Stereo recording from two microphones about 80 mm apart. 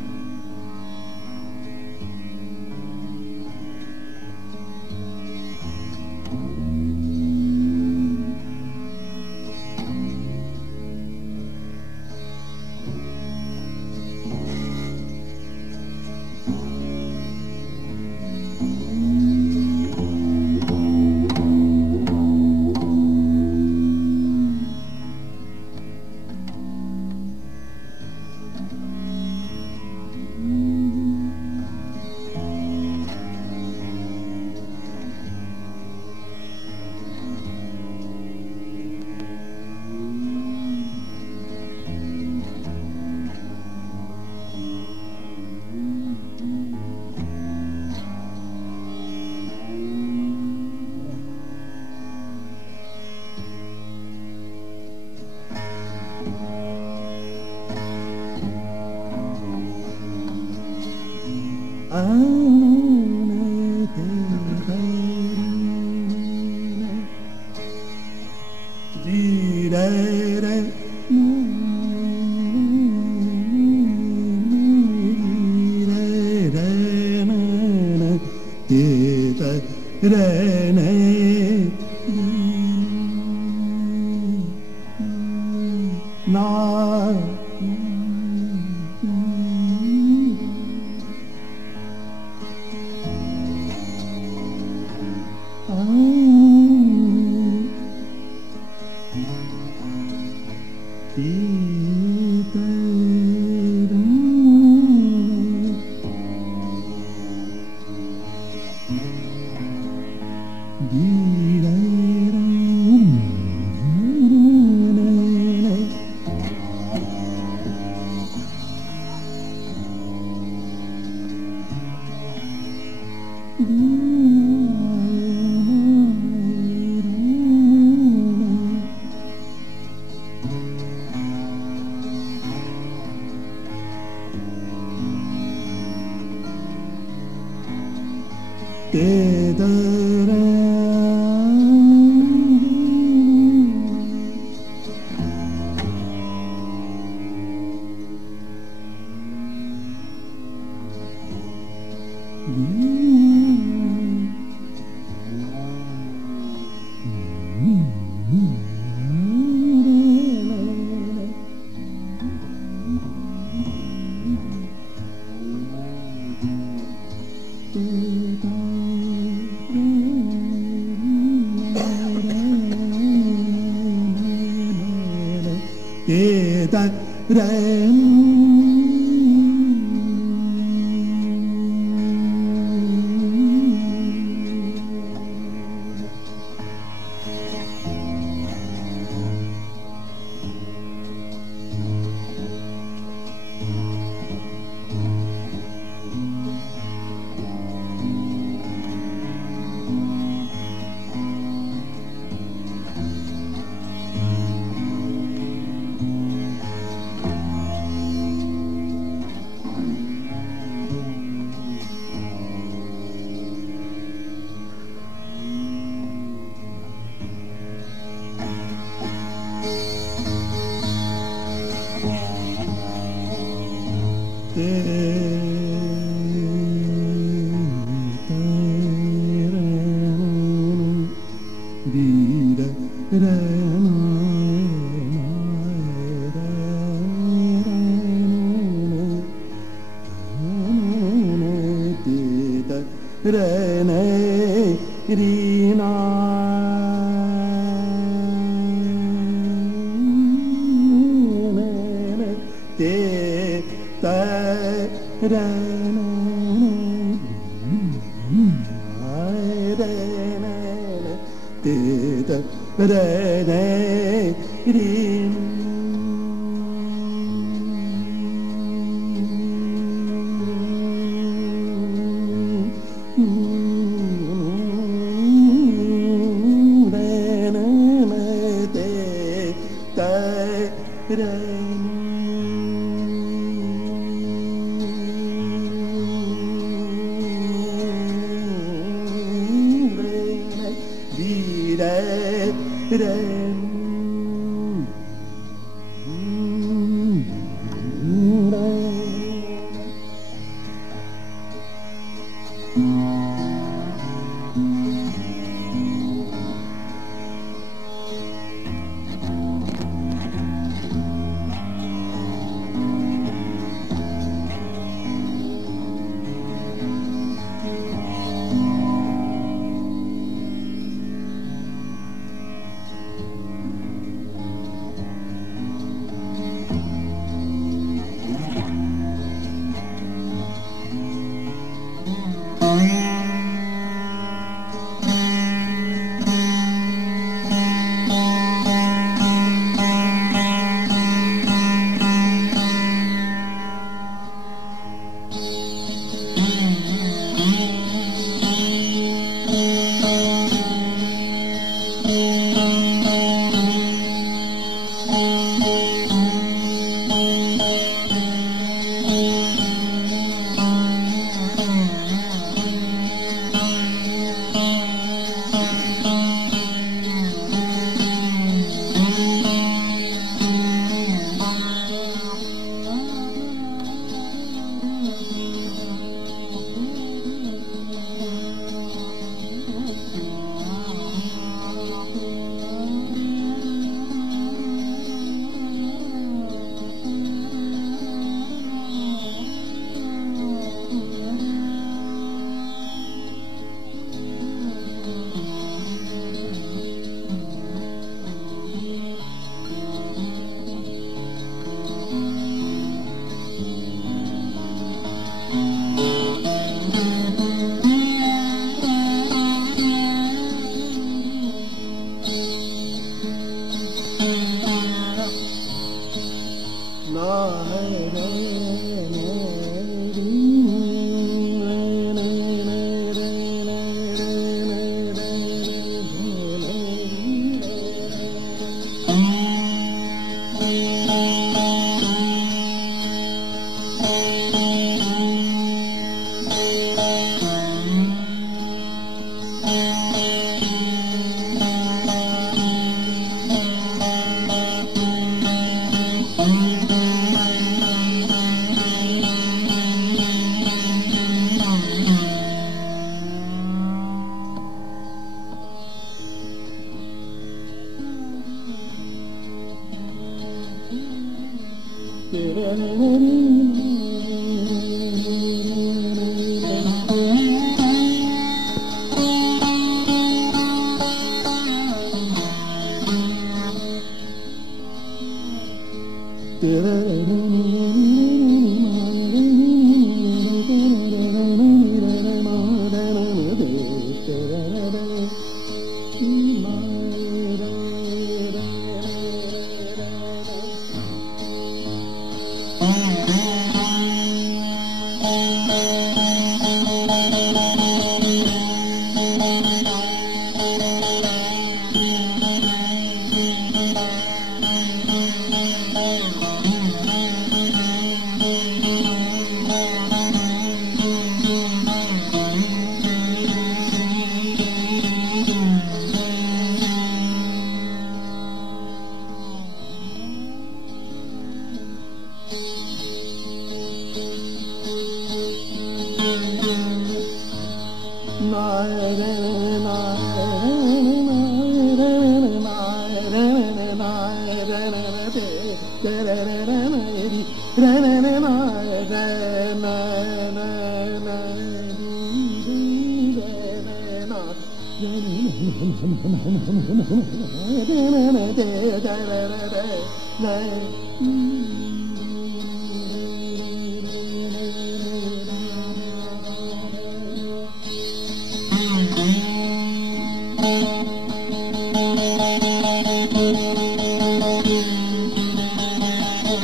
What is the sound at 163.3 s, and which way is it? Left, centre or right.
Music, right.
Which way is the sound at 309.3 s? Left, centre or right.
Right.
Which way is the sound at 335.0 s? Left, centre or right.
Right.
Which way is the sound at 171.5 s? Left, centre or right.
Right.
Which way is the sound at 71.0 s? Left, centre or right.
Right.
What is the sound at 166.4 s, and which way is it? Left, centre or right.
Music, right.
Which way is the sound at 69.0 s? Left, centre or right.
Right.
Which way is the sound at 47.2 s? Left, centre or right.
Right.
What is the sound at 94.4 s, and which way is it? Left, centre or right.
Music, right.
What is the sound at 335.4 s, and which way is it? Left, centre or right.
Sitar, right.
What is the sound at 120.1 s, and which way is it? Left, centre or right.
Music, right.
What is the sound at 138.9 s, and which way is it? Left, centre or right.
Music, right.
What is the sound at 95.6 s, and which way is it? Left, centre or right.
Music, right.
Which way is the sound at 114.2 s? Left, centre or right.
Right.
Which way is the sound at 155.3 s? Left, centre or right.
Right.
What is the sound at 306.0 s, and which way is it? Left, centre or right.
Music, right.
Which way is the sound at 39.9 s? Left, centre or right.
Right.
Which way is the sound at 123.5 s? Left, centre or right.
Right.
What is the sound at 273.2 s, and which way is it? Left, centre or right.
Carnatic music, right.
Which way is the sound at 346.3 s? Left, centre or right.
Right.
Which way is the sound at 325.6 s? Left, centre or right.
Right.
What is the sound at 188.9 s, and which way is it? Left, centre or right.
Music, right.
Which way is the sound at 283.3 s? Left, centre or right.
Right.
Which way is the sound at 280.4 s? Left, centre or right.
Right.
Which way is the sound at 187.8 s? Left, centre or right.
Right.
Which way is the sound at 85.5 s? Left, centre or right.
Right.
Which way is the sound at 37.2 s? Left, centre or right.
Right.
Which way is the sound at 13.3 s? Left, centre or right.
Right.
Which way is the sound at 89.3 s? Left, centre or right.
Right.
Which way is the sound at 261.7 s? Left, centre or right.
Right.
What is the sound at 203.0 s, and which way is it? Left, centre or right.
Music, right.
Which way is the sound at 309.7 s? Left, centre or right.
Right.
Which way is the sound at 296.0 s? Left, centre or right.
Right.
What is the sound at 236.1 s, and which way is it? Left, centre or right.
Carnatic music, right.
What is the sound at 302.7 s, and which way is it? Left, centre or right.
Music, right.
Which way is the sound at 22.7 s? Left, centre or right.
Right.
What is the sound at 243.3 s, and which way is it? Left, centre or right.
Music, right.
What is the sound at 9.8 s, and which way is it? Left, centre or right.
Music, right.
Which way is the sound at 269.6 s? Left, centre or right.
Right.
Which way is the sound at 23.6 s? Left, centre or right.
Right.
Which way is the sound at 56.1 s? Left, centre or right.
Right.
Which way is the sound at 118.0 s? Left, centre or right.
Right.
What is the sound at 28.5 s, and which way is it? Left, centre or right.
Music, right.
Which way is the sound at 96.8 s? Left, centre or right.
Right.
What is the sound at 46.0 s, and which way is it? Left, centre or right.
Music, right.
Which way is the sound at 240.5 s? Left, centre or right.
Right.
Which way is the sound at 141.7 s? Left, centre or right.
Right.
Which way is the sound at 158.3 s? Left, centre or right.
Right.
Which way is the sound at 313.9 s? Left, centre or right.
Right.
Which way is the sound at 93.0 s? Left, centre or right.
Right.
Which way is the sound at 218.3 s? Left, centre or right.
Right.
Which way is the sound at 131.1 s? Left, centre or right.
Right.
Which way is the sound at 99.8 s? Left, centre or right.
Right.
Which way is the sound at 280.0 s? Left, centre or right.
Right.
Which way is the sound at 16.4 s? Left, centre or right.
Right.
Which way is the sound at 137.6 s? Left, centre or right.
Right.